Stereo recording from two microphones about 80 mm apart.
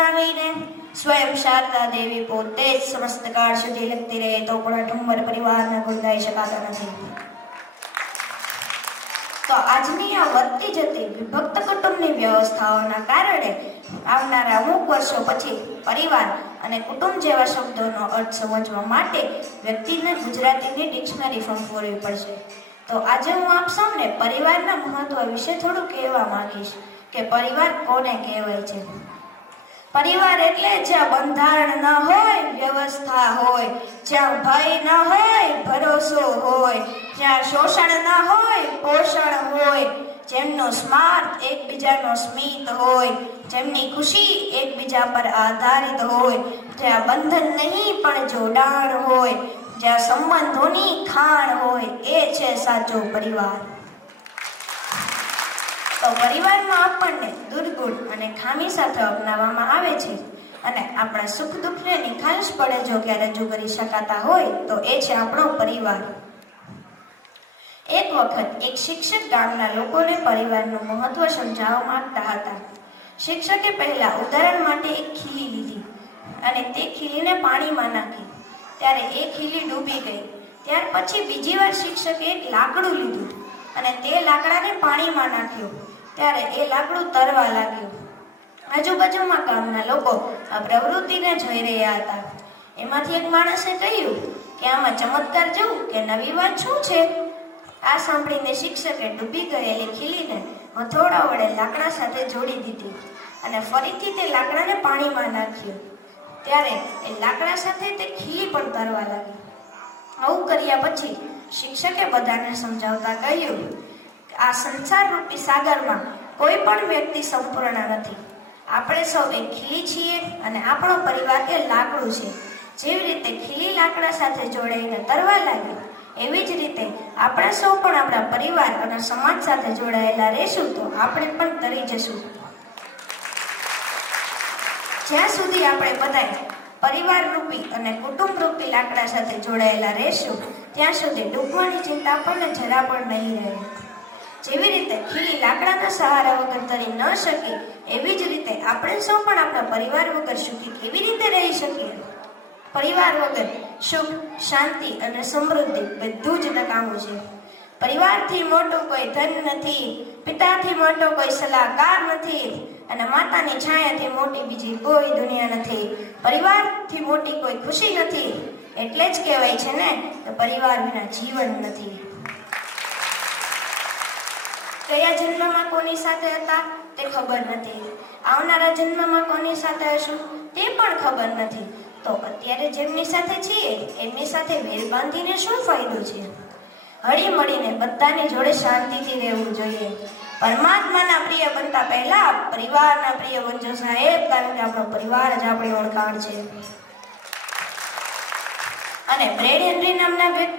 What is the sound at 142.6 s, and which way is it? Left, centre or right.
A woman's voice, left.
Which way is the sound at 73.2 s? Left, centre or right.
Right.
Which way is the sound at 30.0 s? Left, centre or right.
Right.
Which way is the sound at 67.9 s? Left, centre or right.
Right.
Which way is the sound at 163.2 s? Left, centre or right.
Right.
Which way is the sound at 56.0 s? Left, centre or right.
Left.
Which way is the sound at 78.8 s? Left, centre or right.
Right.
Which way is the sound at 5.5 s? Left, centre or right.
Right.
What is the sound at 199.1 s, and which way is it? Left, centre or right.
A woman's voice, right.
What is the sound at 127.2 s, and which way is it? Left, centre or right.
A woman's voice, left.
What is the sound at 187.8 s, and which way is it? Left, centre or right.
A woman's voice, right.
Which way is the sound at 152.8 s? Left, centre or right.
Right.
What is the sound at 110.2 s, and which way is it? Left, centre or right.
A woman's voice, right.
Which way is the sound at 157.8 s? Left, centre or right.
Right.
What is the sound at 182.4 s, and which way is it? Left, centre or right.
A woman's voice, right.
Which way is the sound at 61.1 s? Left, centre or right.
Right.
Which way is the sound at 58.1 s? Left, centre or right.
Right.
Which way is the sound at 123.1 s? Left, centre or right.
Right.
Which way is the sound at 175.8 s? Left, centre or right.
Right.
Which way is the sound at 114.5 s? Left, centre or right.
Right.